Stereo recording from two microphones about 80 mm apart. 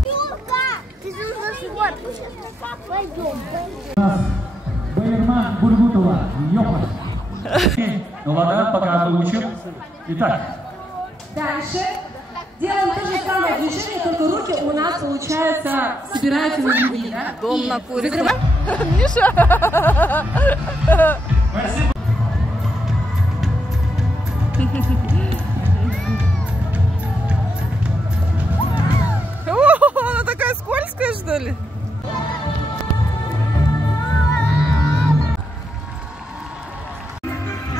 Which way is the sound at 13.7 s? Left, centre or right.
Right.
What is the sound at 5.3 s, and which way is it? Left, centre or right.
A man's voice, centre.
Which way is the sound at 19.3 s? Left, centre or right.
Left.